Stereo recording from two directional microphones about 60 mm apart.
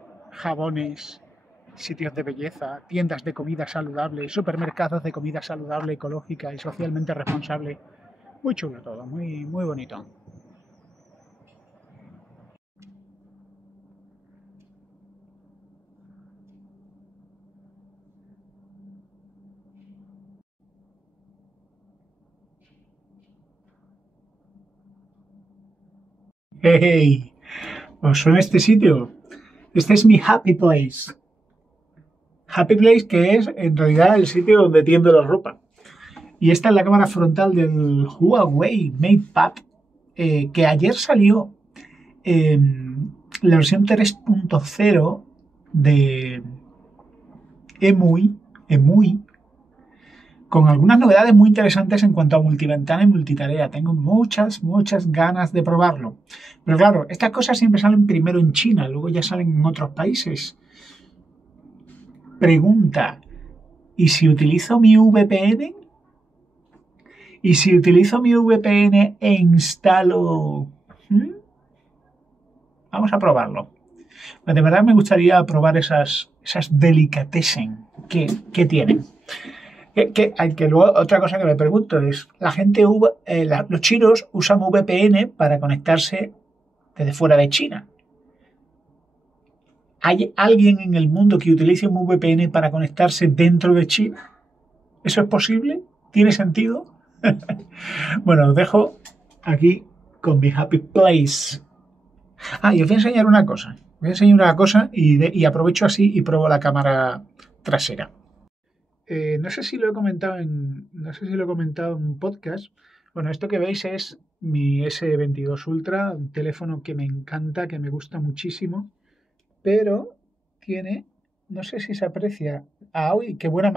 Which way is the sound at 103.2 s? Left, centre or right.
Centre.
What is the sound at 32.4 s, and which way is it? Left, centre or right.
Speech, centre.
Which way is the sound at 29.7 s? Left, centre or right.
Centre.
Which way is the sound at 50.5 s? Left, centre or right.
Centre.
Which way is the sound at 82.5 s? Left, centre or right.
Centre.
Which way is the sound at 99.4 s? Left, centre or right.
Right.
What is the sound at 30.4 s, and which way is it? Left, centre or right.
Speech, right.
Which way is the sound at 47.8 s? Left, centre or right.
Centre.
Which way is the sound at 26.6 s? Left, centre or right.
Centre.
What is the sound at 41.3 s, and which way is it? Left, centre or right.
Speech, centre.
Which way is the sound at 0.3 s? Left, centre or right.
Centre.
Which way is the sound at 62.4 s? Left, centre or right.
Centre.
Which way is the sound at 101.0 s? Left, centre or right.
Centre.